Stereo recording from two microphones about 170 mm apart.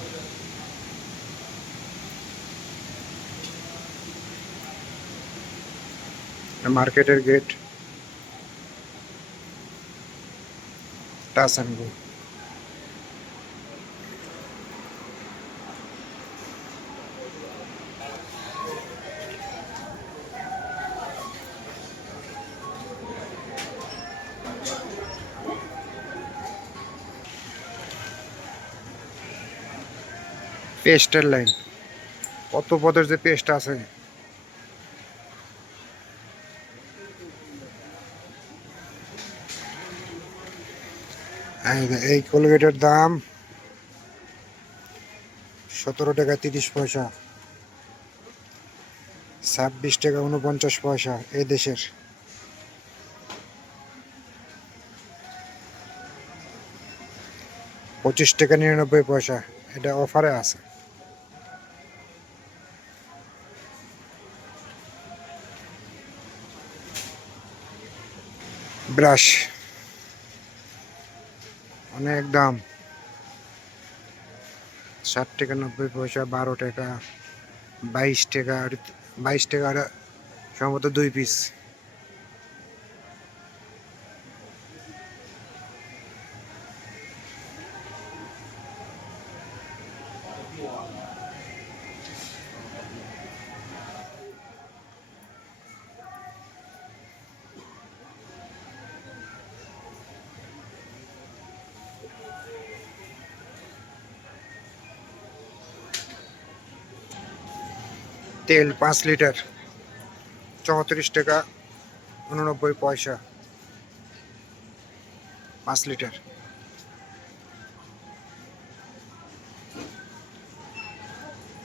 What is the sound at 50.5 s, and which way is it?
Speech, 5° right (ahead or behind).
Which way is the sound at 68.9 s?
Centre (ahead or behind).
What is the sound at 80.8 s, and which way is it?
Speech, 15° right (ahead or behind).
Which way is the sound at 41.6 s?
Centre (ahead or behind).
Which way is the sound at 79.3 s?
5° left (ahead or behind).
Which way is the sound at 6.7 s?
5° left (ahead or behind).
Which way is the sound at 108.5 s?
Centre (ahead or behind).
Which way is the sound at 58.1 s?
5° right (ahead or behind).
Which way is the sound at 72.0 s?
Centre (ahead or behind).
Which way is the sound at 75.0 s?
Centre (ahead or behind).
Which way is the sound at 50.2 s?
10° left (ahead or behind).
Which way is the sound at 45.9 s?
Centre (ahead or behind).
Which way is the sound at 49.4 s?
5° right (ahead or behind).